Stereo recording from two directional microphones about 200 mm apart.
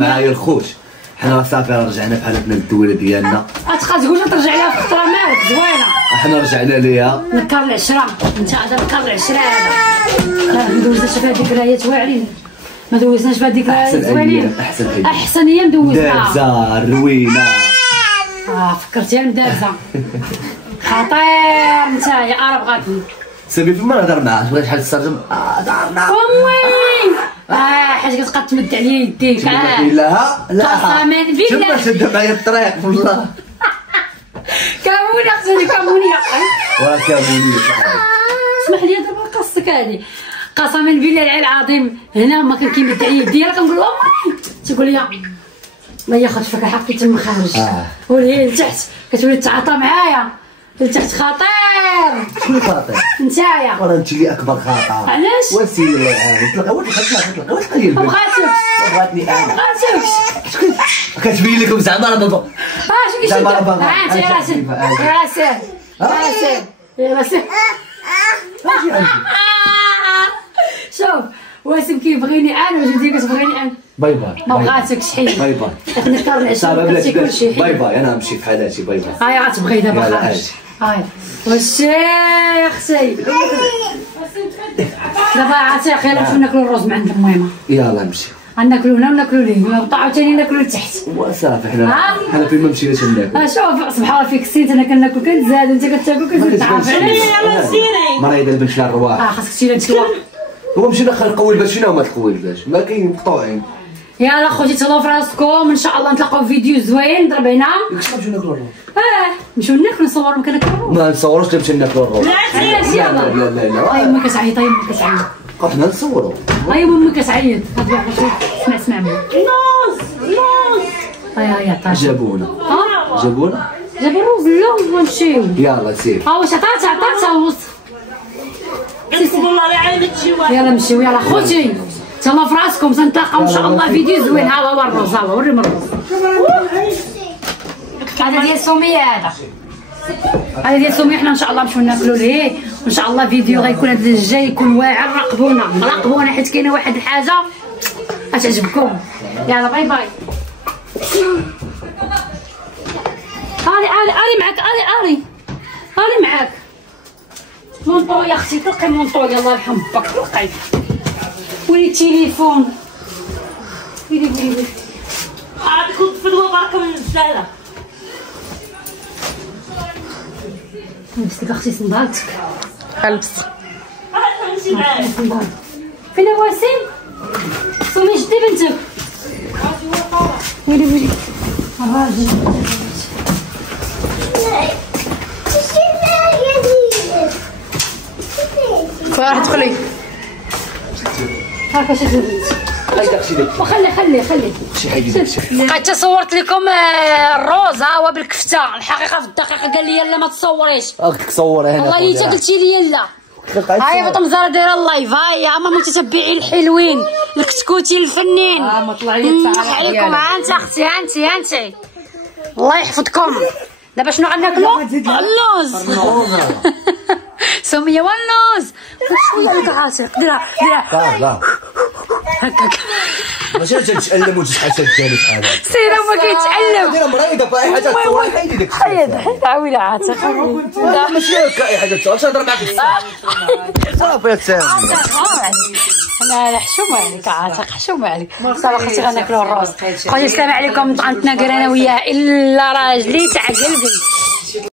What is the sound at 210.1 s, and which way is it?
A woman's voice, 15° right (ahead or behind).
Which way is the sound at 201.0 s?
30° right (ahead or behind).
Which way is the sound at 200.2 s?
20° left (ahead or behind).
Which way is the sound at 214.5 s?
30° right (ahead or behind).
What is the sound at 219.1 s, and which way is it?
Speech, 15° left (ahead or behind).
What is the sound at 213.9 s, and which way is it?
Speech, 5° right (ahead or behind).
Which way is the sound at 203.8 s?
20° right (ahead or behind).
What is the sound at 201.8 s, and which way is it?
A woman's voice, 20° left (ahead or behind).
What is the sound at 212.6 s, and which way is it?
A woman's voice, 20° right (ahead or behind).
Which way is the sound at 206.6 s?
20° right (ahead or behind).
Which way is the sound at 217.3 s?
5° right (ahead or behind).